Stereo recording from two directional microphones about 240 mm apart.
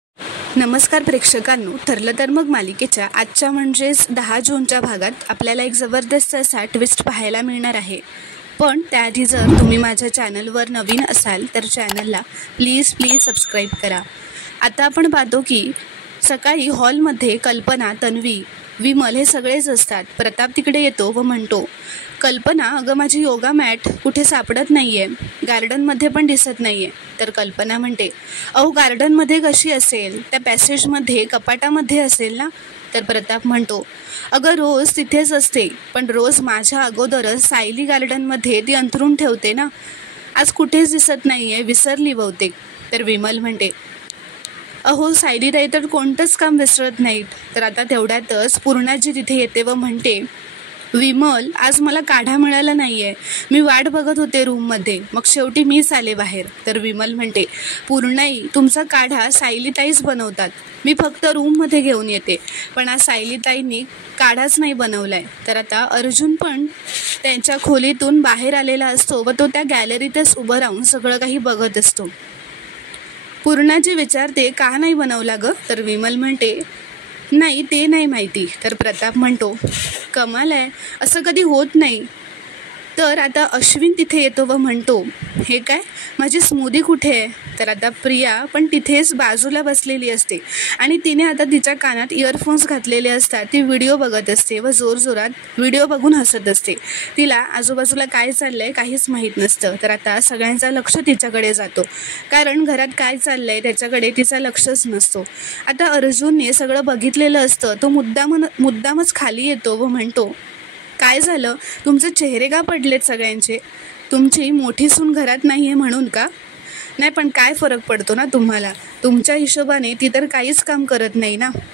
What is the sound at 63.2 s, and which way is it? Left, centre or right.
A woman's voice, right.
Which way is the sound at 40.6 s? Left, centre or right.
Right.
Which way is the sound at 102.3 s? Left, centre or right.
Right.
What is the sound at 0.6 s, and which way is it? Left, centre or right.
Speech, right.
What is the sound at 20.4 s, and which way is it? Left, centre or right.
Speech, right.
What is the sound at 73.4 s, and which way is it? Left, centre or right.
A woman's voice, right.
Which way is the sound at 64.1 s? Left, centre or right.
Right.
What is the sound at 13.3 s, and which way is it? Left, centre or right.
Speech, right.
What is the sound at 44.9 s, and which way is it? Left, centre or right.
Speech, right.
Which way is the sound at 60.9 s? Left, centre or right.
Right.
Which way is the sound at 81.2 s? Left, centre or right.
Right.